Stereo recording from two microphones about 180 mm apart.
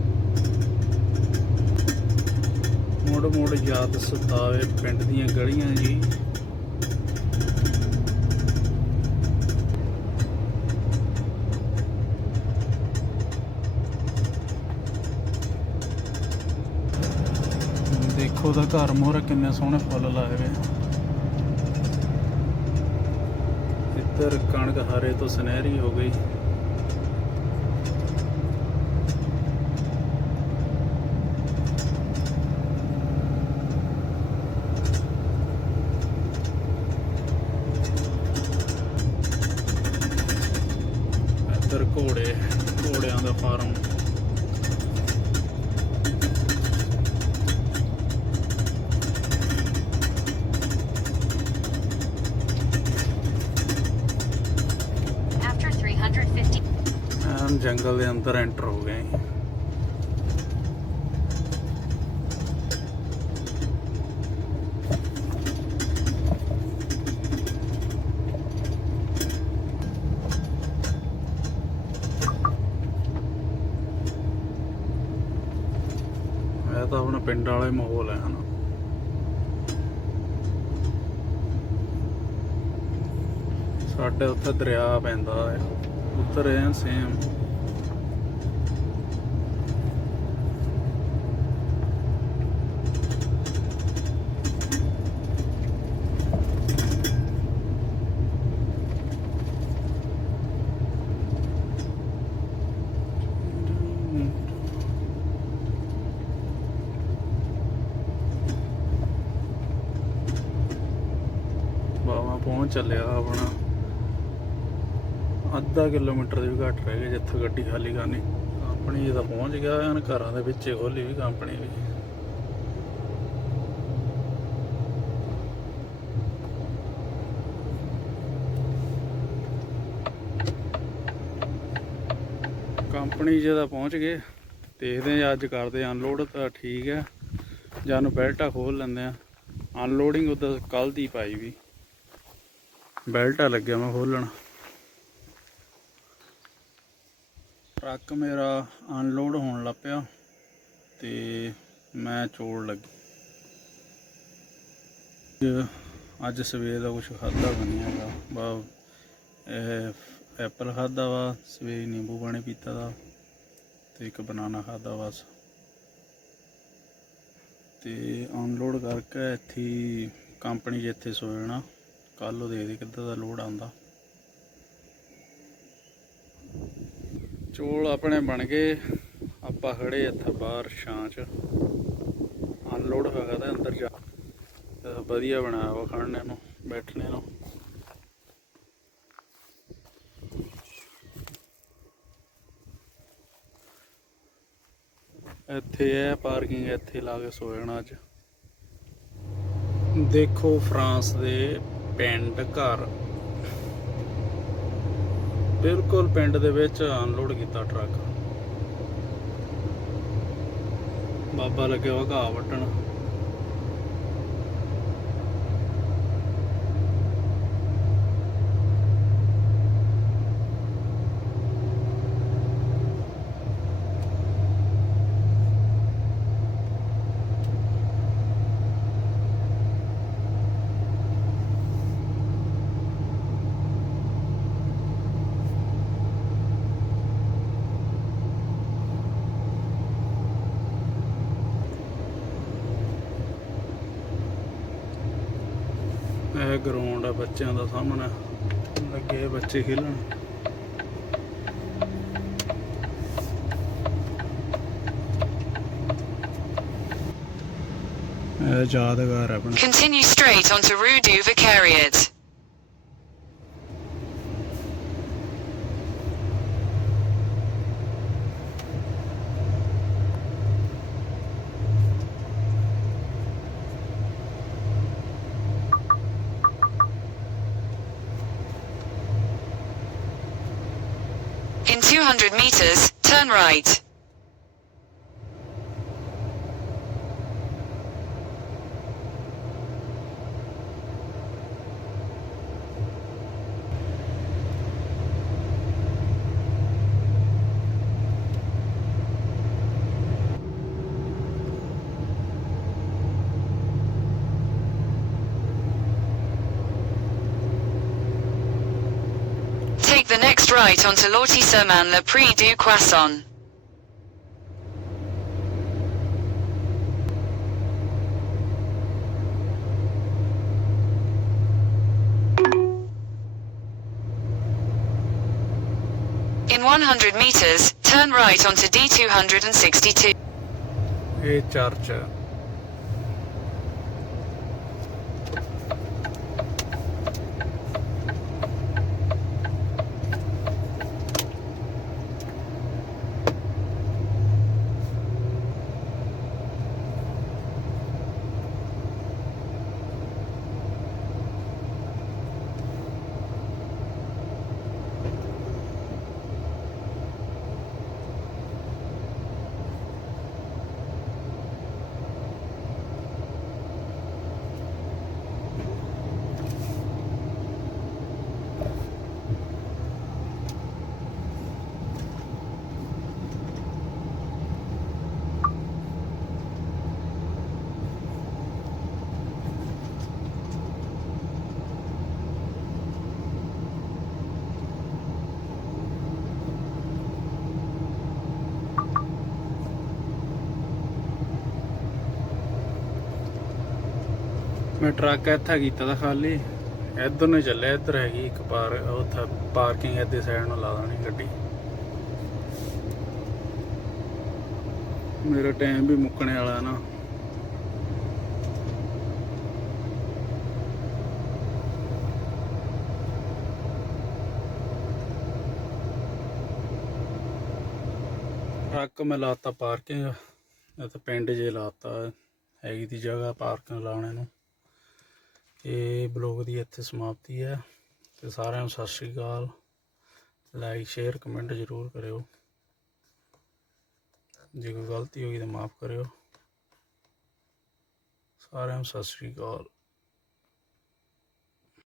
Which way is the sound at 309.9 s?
75° right (ahead or behind).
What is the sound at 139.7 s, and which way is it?
Speech, centre (ahead or behind).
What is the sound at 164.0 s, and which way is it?
Speech, 10° left (ahead or behind).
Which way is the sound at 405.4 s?
Centre (ahead or behind).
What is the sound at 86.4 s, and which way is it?
Speech, 10° left (ahead or behind).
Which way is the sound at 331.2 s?
10° left (ahead or behind).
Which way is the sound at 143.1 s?
15° left (ahead or behind).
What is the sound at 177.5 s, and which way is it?
Speech, 5° left (ahead or behind).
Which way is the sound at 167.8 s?
5° left (ahead or behind).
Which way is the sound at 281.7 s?
70° right (ahead or behind).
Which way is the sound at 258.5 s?
Centre (ahead or behind).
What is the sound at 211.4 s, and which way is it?
Speech, centre (ahead or behind).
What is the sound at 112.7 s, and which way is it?
Speech, 5° left (ahead or behind).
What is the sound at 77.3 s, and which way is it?
Speech, 5° left (ahead or behind).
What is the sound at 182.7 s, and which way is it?
Speech, 5° left (ahead or behind).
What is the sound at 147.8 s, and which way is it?
Speech, 5° left (ahead or behind).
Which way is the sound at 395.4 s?
5° left (ahead or behind).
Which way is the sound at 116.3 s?
5° left (ahead or behind).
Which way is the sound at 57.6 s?
10° left (ahead or behind).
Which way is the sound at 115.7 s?
5° left (ahead or behind).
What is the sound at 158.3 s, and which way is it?
Speech, 5° left (ahead or behind).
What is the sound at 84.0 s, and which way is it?
Speech, 5° left (ahead or behind).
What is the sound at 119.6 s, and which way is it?
Speech, centre (ahead or behind).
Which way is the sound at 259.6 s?
65° right (ahead or behind).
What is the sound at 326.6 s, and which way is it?
Speech, 75° right (ahead or behind).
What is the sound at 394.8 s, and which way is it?
Speech, centre (ahead or behind).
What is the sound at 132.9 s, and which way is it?
Speech, centre (ahead or behind).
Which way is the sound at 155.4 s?
Centre (ahead or behind).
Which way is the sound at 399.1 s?
10° left (ahead or behind).